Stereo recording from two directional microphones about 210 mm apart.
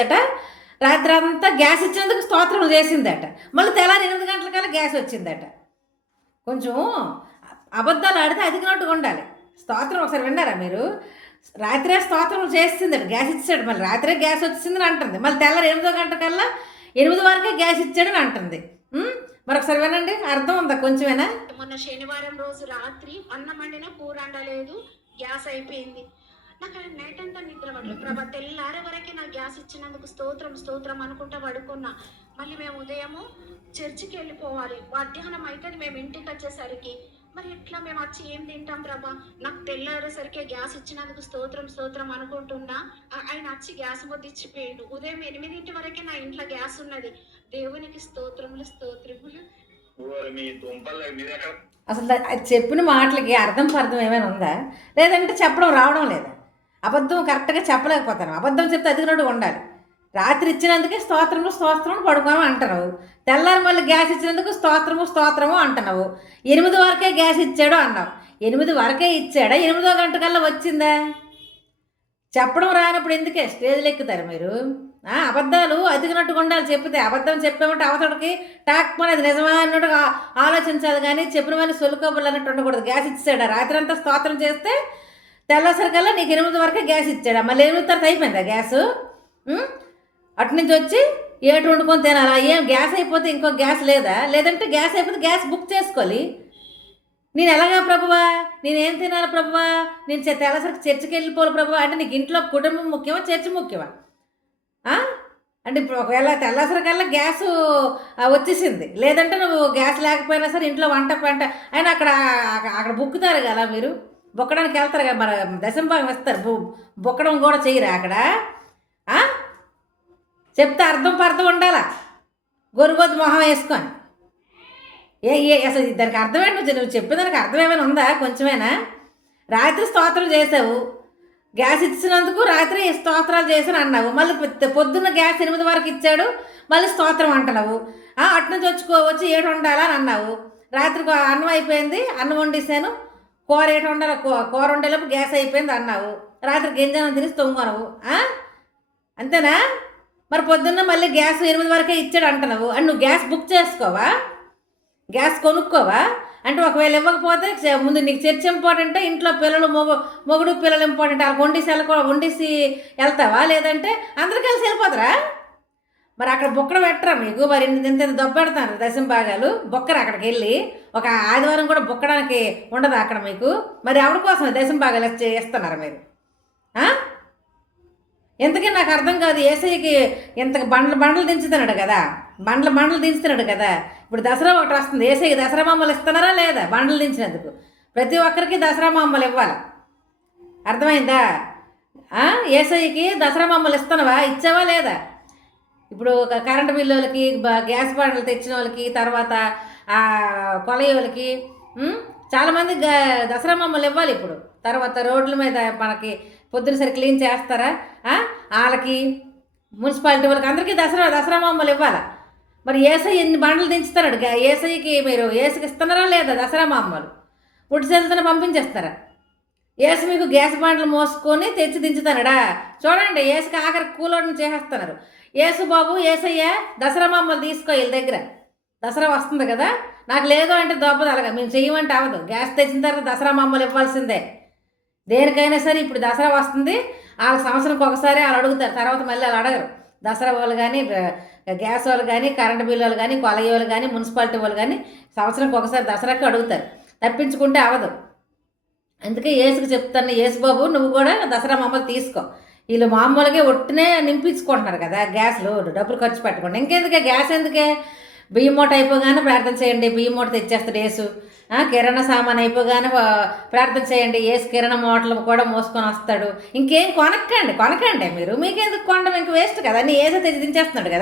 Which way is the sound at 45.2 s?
30° right (ahead or behind).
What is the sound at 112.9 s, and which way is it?
A woman's voice, 5° right (ahead or behind).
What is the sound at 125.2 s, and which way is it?
A woman's voice, 5° right (ahead or behind).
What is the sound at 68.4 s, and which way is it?
A woman's voice, 5° right (ahead or behind).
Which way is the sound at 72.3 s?
5° right (ahead or behind).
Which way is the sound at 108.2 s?
Centre (ahead or behind).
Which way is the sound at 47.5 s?
30° right (ahead or behind).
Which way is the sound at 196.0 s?
5° right (ahead or behind).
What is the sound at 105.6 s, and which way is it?
A woman's voice, 5° right (ahead or behind).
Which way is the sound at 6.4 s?
5° right (ahead or behind).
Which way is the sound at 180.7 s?
Centre (ahead or behind).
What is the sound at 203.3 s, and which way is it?
A woman's voice, 5° right (ahead or behind).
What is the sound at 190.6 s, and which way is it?
A woman's voice, 5° right (ahead or behind).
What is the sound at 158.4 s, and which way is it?
A woman's voice, 5° right (ahead or behind).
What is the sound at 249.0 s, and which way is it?
A woman's voice, 5° right (ahead or behind).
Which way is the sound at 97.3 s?
5° right (ahead or behind).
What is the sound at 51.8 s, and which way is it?
A woman's voice, centre (ahead or behind).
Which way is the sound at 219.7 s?
5° right (ahead or behind).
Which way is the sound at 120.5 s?
5° right (ahead or behind).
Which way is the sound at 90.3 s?
5° right (ahead or behind).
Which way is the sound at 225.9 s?
5° right (ahead or behind).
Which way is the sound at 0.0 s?
5° right (ahead or behind).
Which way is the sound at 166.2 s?
5° right (ahead or behind).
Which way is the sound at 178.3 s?
Centre (ahead or behind).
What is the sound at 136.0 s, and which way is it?
Speech, 5° right (ahead or behind).